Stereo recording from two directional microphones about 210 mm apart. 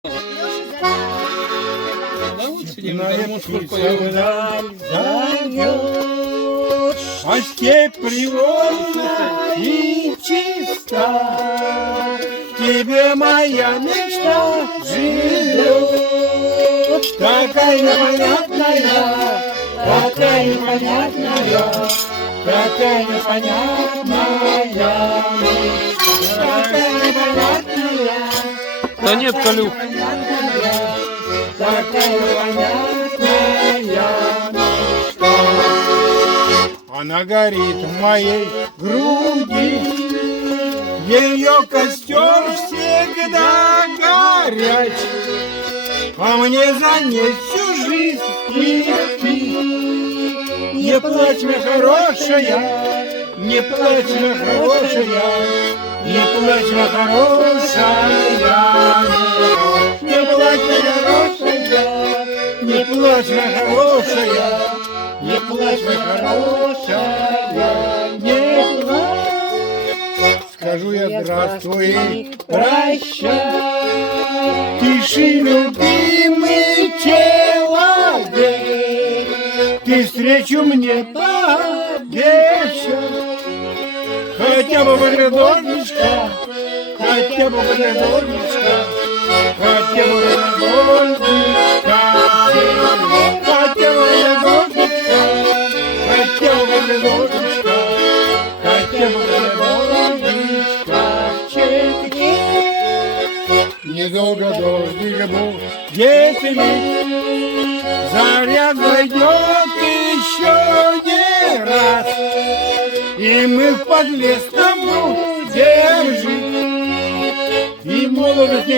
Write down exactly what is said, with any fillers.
Счастье привольно и чисто, тебе моя мечта живет. Какая непонятная, какая непонятная, какая непонятная мечта, какая непонятная. Да нет, Калюх. Такая понятная мечта. Она горит в моей груди, ее костер всегда горяч, а мне за ней всю жизнь идти. Не плачь, моя хорошая, не плачь, моя хорошая, не плачь, моя хорошая, не плачь, моя хорошая, не плачь, моя хорошая, не плачь, моя хорошая, не плачь. Скажу я здравствуй, прощай, пиши, любимый человек, ты встречу мне пообещай, хотя бы возле донышка, хотя бы возле донышка, хотя бы возле донышка, хотя бы возле донышка, хотя бы возле донышка, хотя бы возле донышка, четыре. Недолго дождик будет лить, заря зайдет еще не раз, и мы в подлесном будем жить, и молодость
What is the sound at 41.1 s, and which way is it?
Music, 20° right (ahead or behind).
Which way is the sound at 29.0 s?
5° left (ahead or behind).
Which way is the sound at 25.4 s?
30° right (ahead or behind).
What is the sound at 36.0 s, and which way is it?
Music, 20° right (ahead or behind).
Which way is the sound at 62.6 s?
25° right (ahead or behind).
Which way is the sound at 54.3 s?
30° right (ahead or behind).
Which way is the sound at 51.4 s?
20° right (ahead or behind).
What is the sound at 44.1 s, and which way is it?
Music, 20° right (ahead or behind).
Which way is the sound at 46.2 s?
25° right (ahead or behind).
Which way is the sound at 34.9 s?
30° right (ahead or behind).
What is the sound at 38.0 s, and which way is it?
Music, 25° right (ahead or behind).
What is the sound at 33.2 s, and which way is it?
Music, 30° right (ahead or behind).